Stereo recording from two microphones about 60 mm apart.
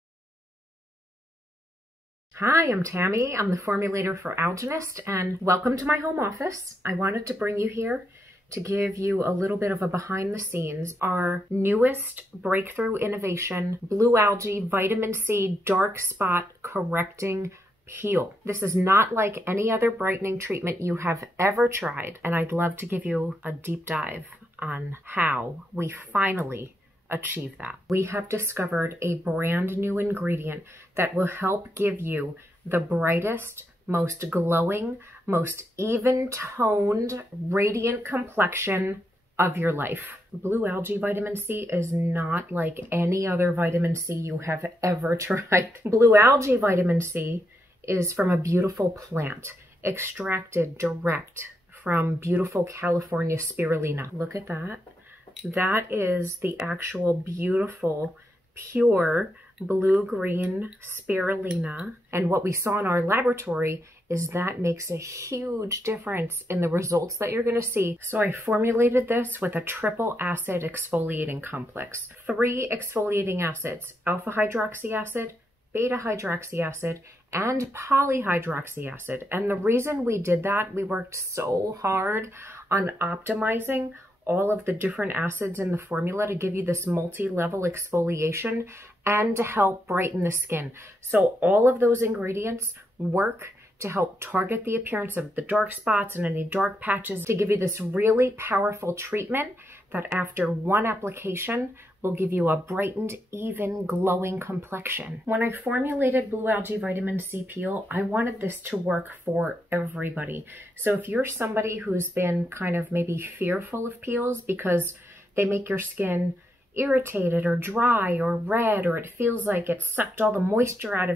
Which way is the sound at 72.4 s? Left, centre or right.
Right.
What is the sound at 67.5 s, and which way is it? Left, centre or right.
Speech, right.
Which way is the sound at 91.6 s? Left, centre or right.
Right.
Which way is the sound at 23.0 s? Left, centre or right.
Right.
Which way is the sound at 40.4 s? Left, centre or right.
Right.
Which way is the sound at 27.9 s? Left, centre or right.
Right.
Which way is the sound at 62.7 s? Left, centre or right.
Right.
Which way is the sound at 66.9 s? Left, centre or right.
Right.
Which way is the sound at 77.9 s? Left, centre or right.
Right.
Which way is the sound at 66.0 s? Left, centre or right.
Right.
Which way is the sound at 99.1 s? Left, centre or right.
Right.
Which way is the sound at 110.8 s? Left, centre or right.
Right.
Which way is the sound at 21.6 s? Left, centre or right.
Right.